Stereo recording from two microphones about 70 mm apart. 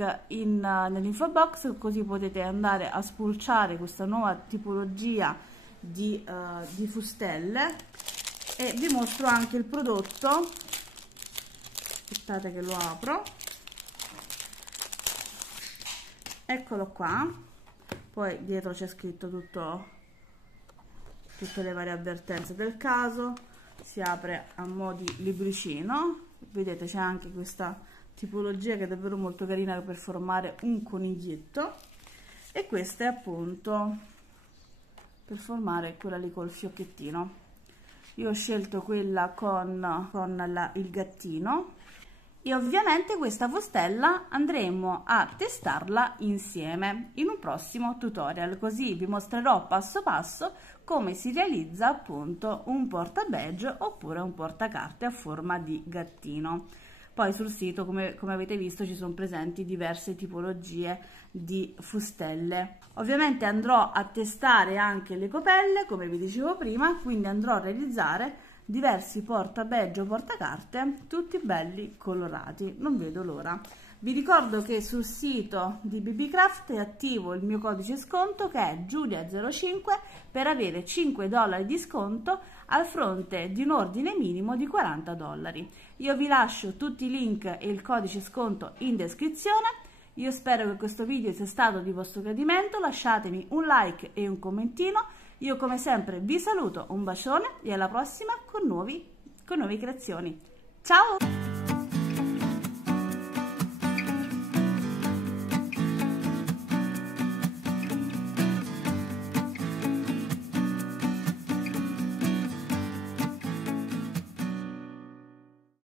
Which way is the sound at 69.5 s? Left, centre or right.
Right.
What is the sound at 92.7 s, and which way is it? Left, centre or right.
A woman's voice, right.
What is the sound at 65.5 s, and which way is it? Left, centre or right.
A woman's voice, right.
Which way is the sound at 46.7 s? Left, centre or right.
Centre.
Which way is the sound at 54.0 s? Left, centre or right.
Right.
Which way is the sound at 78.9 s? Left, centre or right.
Right.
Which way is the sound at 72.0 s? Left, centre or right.
Right.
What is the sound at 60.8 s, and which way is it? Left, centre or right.
A woman's voice, right.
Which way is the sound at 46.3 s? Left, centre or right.
Right.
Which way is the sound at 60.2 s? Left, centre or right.
Right.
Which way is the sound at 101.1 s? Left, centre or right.
Centre.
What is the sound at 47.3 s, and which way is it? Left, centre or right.
Speech, right.